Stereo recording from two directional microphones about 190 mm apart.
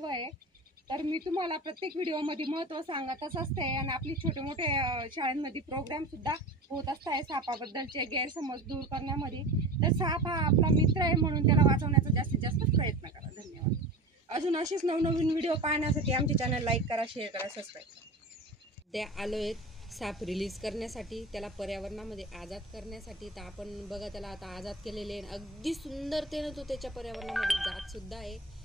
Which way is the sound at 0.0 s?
25° right (ahead or behind).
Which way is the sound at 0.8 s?
25° right (ahead or behind).